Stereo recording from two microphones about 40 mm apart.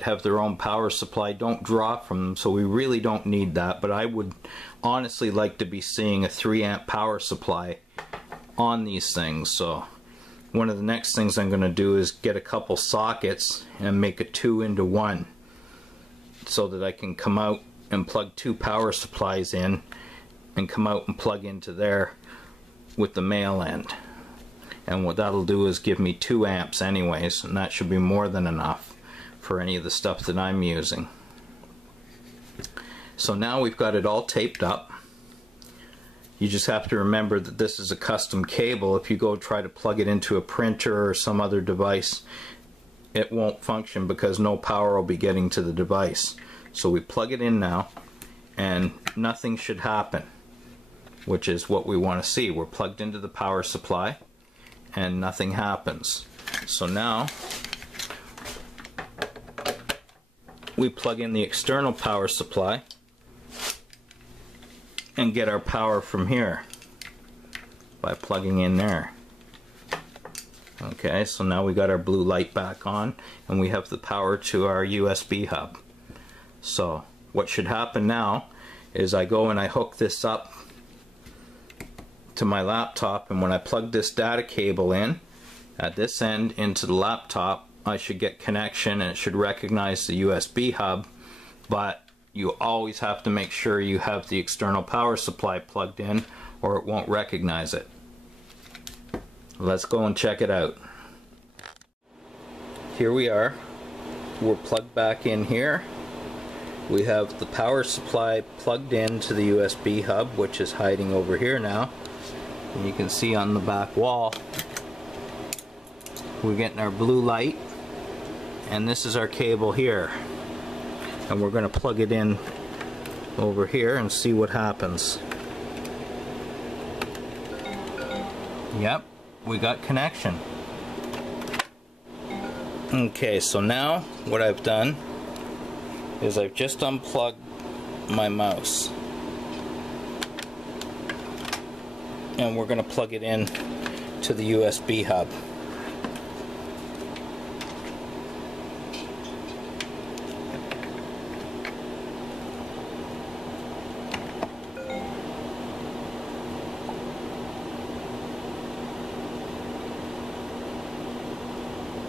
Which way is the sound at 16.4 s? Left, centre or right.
Right.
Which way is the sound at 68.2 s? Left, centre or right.
Centre.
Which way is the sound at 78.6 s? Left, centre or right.
Right.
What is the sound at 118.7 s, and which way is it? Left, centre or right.
Speech, centre.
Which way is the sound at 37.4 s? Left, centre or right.
Centre.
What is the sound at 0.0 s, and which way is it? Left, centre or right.
Speech, right.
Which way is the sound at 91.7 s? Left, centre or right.
Right.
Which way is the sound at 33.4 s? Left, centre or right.
Right.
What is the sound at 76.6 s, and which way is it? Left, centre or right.
Speech, right.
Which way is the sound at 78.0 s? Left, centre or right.
Right.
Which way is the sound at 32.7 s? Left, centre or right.
Right.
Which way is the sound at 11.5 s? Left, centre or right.
Right.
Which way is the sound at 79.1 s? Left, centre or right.
Right.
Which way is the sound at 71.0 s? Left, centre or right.
Right.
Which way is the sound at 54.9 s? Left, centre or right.
Right.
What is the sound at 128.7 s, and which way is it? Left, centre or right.
Speech, centre.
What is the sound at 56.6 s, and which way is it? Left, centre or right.
Speech, right.